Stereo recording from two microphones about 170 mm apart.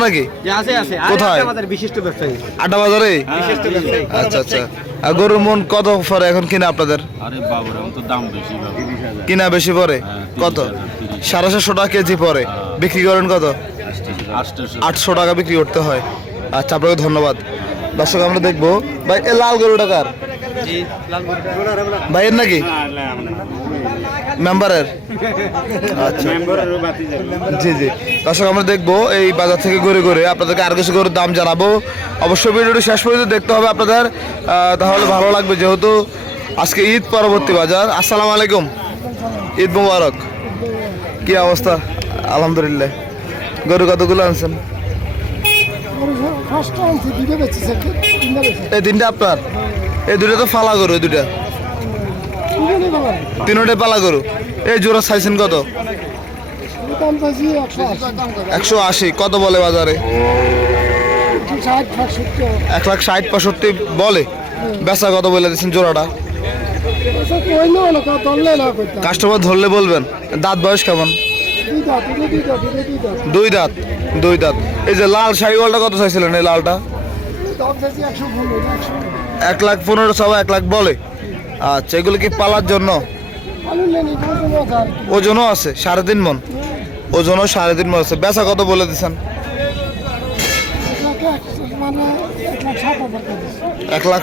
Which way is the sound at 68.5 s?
Centre (ahead or behind).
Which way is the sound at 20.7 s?
40° right (ahead or behind).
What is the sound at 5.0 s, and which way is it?
A man's voice, 10° right (ahead or behind).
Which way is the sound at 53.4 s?
5° left (ahead or behind).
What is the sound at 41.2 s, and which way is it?
A man's voice, 10° right (ahead or behind).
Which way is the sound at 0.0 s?
Centre (ahead or behind).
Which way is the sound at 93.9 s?
Centre (ahead or behind).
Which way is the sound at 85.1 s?
Centre (ahead or behind).